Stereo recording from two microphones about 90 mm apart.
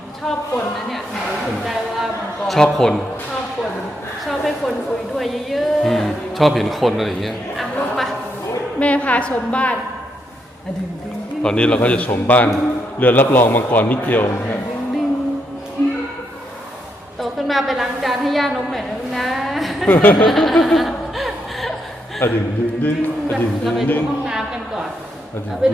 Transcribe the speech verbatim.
ชอบคนนะเนี่ยหนูรู้สึกได้ว่ามังกรชอบคนชอบคนชอบให้คนคุยด้วยเยอะๆชอบเห็นคนอะไรอย่างเงี้ยอ่ะลูกมาแม่พาชมบ้านตอนนี้เราก็จะชมบ้านเรือนรับรองมังกรมิเกลนะครับโตขึ้นมาไปล้างจานให้ย่านมหน่อยนะลูกนะเราไปดูห้องน้ำกันก่อน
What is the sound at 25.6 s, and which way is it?
Speech, 10° right (ahead or behind).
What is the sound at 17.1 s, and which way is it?
A woman's voice, centre (ahead or behind).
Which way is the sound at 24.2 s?
5° right (ahead or behind).